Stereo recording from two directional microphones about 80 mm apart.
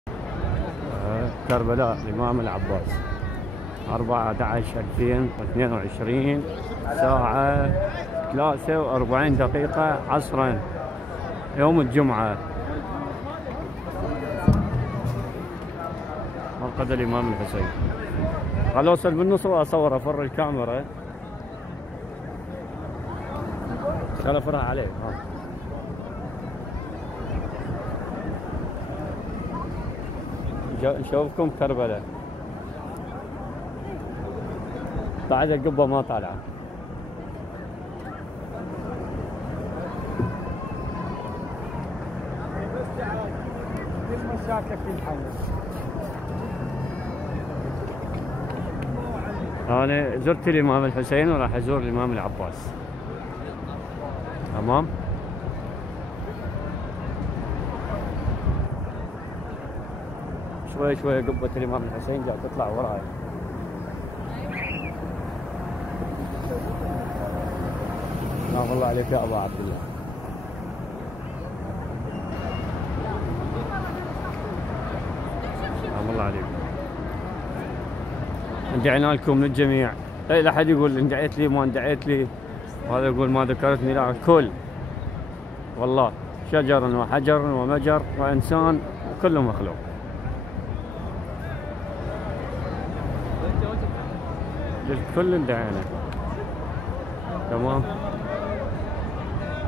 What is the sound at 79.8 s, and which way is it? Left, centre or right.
Speech, left.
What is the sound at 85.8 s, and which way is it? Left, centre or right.
Speech, left.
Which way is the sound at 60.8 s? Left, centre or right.
Right.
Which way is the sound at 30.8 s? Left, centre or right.
Left.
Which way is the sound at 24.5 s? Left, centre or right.
Left.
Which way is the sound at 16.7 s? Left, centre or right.
Centre.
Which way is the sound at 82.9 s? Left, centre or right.
Centre.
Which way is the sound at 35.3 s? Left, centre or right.
Left.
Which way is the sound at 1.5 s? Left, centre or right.
Right.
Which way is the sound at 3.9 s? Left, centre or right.
Right.